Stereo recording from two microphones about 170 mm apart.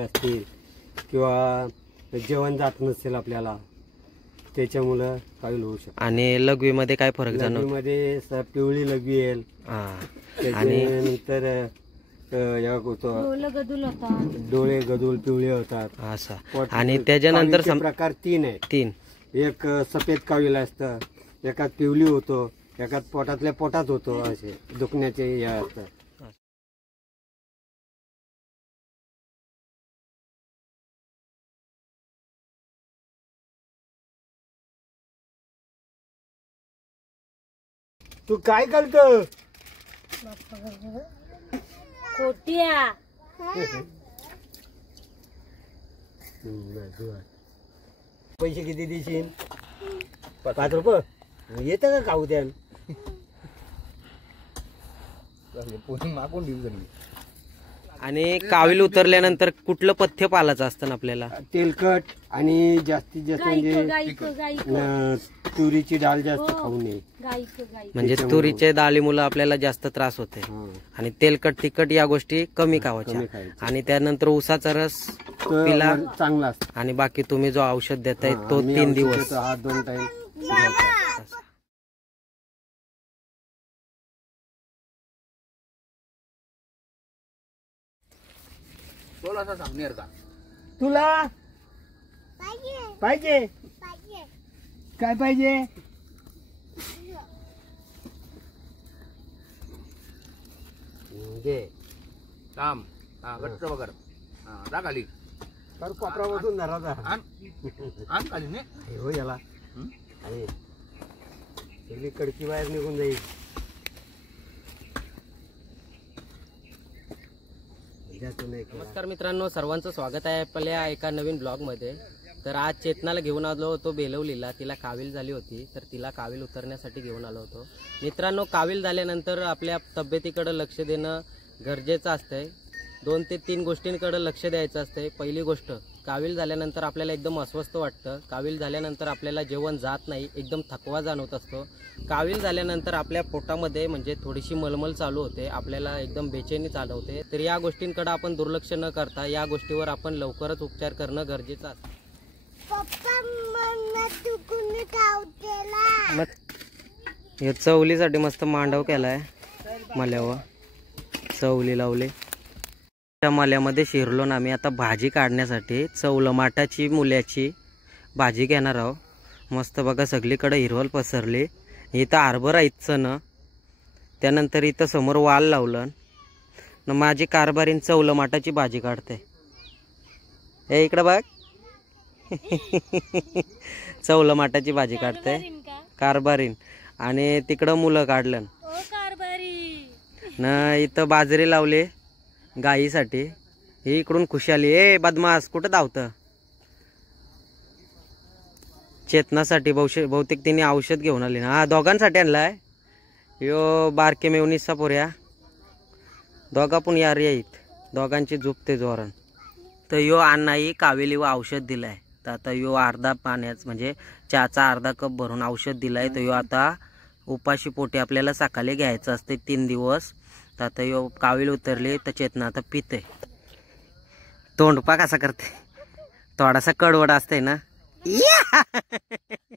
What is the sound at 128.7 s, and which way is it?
Speech, 10° right (ahead or behind).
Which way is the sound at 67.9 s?
20° right (ahead or behind).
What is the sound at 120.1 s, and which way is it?
Speech, 15° right (ahead or behind).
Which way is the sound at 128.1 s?
10° right (ahead or behind).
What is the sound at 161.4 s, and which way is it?
Speech, 10° right (ahead or behind).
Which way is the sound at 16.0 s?
15° right (ahead or behind).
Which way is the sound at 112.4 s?
15° right (ahead or behind).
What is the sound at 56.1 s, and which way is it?
Speech, 35° right (ahead or behind).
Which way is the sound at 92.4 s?
25° right (ahead or behind).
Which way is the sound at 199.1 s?
10° right (ahead or behind).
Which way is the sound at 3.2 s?
15° right (ahead or behind).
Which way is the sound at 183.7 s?
15° right (ahead or behind).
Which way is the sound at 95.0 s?
10° right (ahead or behind).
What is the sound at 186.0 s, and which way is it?
Speech, 15° right (ahead or behind).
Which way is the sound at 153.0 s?
35° right (ahead or behind).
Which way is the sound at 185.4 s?
35° right (ahead or behind).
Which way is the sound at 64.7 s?
25° right (ahead or behind).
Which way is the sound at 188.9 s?
65° right (ahead or behind).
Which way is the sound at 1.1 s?
25° right (ahead or behind).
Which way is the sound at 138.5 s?
5° right (ahead or behind).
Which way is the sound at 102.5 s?
15° right (ahead or behind).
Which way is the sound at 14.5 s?
20° right (ahead or behind).